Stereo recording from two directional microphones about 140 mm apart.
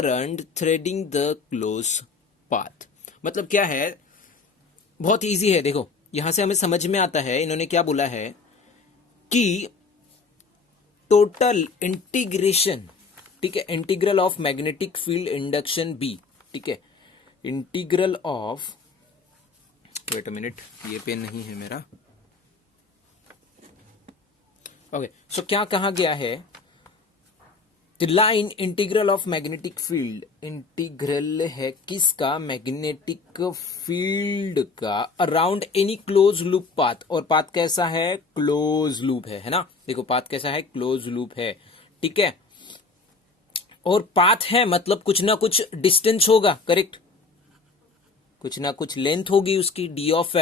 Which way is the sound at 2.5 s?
65° left (ahead or behind).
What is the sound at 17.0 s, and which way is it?
Speech, 35° left (ahead or behind).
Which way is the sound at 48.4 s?
30° left (ahead or behind).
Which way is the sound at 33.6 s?
25° left (ahead or behind).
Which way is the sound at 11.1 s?
55° left (ahead or behind).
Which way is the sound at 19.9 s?
55° left (ahead or behind).